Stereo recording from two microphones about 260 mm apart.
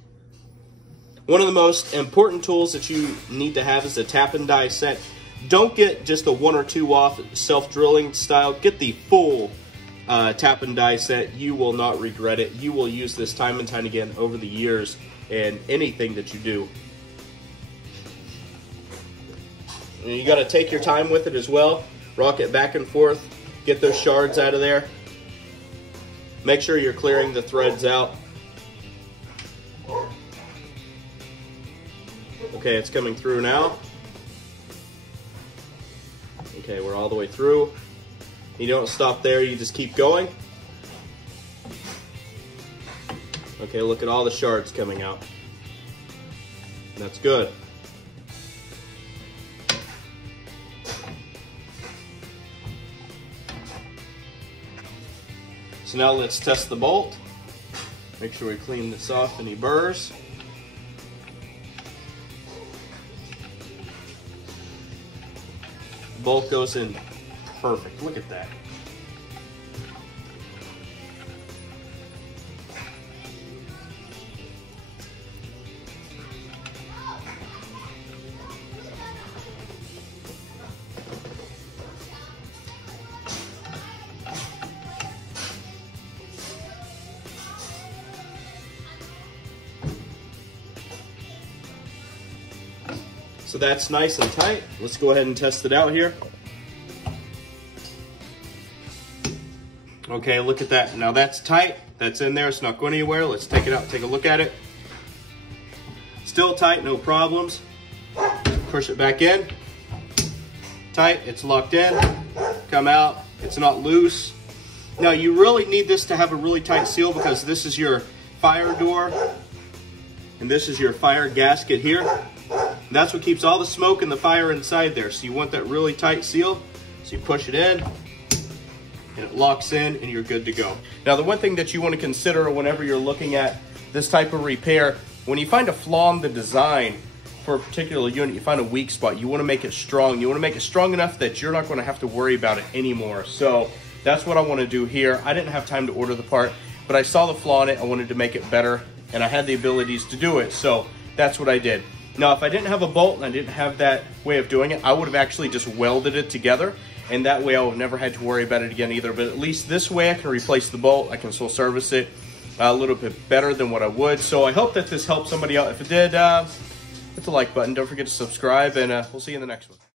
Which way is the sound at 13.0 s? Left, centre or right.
Centre.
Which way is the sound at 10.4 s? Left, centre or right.
Centre.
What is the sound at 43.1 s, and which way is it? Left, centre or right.
Music, centre.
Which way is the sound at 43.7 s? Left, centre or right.
Centre.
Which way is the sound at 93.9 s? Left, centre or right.
Centre.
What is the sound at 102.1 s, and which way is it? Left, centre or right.
Speech, centre.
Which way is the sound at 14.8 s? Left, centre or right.
Centre.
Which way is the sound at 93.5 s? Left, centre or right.
Centre.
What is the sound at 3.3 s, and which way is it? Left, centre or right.
Speech, centre.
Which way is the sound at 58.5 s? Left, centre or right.
Centre.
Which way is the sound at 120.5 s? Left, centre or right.
Centre.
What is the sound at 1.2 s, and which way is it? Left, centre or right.
Speech, centre.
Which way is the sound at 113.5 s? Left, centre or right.
Centre.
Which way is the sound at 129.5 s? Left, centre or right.
Centre.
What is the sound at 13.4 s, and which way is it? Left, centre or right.
Speech, centre.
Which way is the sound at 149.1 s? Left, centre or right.
Centre.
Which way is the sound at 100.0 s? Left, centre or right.
Centre.